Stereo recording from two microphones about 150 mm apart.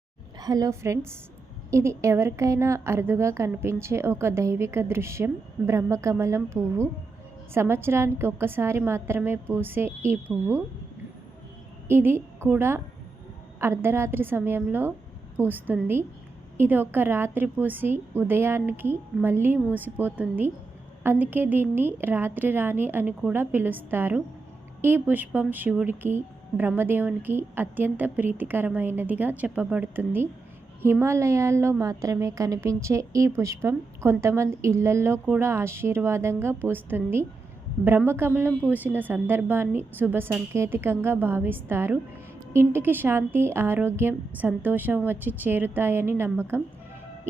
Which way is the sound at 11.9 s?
15° right (ahead or behind).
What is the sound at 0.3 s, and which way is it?
A woman's voice, 25° right (ahead or behind).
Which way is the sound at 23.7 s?
15° right (ahead or behind).